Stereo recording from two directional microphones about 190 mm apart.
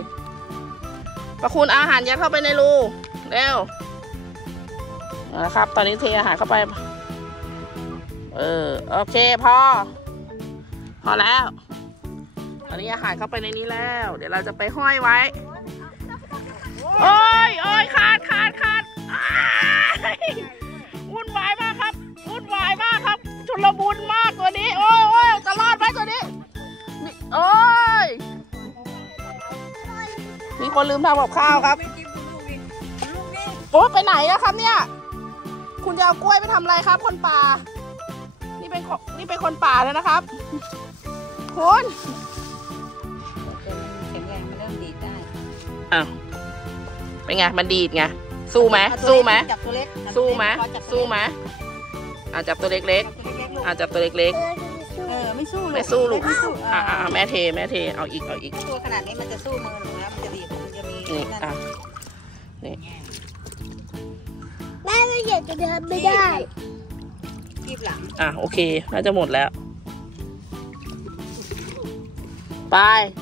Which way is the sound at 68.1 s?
Centre (ahead or behind).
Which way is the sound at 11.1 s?
30° left (ahead or behind).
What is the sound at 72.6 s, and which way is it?
Speech, 20° left (ahead or behind).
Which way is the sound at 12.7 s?
20° left (ahead or behind).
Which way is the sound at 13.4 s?
10° right (ahead or behind).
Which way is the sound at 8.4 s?
25° left (ahead or behind).